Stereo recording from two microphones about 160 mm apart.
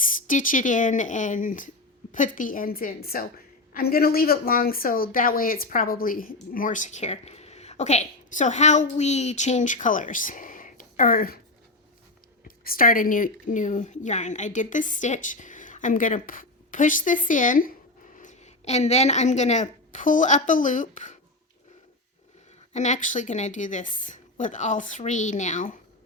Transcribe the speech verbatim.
stitch it in and put the ends in. So I'm going to leave it long so that way it's probably more secure. Okay, so how we change colors or start a new new yarn. I did this stitch. I'm going to push this in, and then I'm going to pull up a loop. I'm actually going to do this with all three now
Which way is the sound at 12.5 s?
65° left (ahead or behind).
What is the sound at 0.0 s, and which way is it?
A woman's voice, 55° left (ahead or behind).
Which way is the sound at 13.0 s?
60° left (ahead or behind).